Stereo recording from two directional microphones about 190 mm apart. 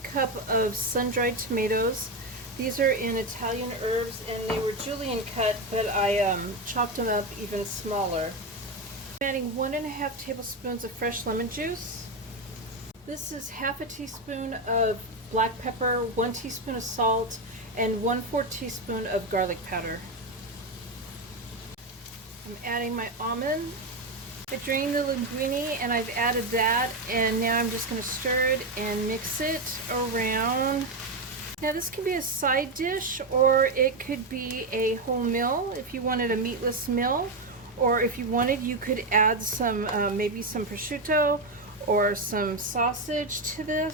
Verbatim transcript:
cup of sun-dried tomatoes. These are in Italian herbs, and they were julienne cut, but I um, chopped them up even smaller. I'm adding one and a half tablespoons of fresh lemon juice. This is half a teaspoon of black pepper, one teaspoon of salt, and one fourth teaspoon of garlic powder. I'm adding my almond. I drained the linguine and I've added that, and now I'm just going to stir it and mix it around. Now this can be a side dish, or it could be a whole meal if you wanted a meatless meal, or if you wanted you could add some uh, maybe some prosciutto or some sausage to this.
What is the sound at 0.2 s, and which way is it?
Speech, 50° right (ahead or behind).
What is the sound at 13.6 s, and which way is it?
A woman's voice, 45° right (ahead or behind).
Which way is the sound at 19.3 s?
45° right (ahead or behind).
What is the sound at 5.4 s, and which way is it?
A woman's voice, 35° right (ahead or behind).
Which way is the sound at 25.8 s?
50° right (ahead or behind).